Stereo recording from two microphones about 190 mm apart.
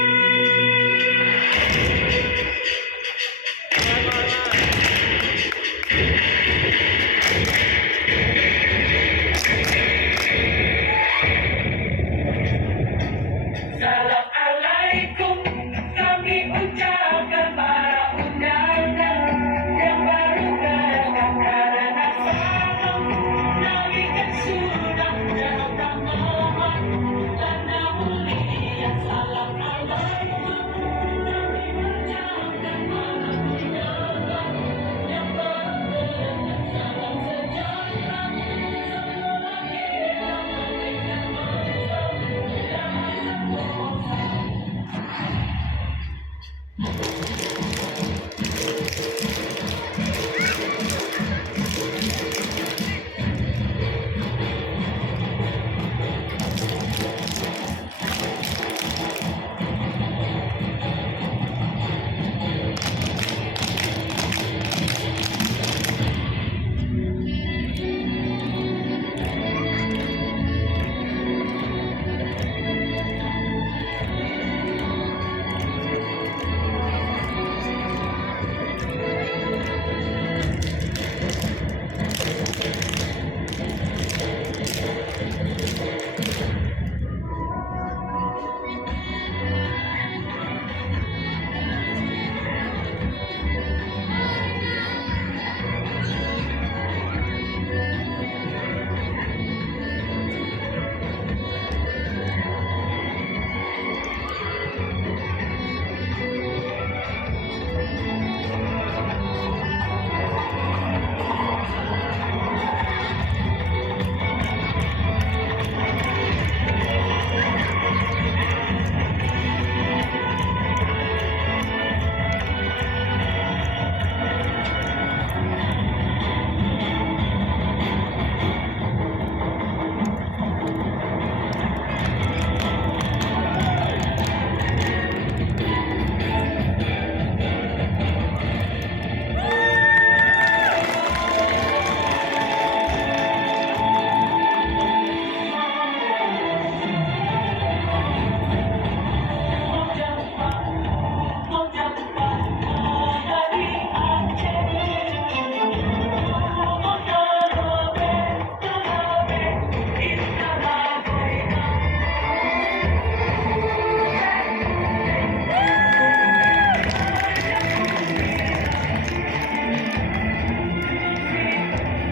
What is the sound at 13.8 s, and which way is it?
Music, 50° right (ahead or behind).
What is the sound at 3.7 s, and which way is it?
Thump, 40° right (ahead or behind).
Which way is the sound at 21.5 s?
55° right (ahead or behind).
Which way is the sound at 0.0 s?
45° right (ahead or behind).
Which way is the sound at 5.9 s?
45° right (ahead or behind).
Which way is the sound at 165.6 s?
45° right (ahead or behind).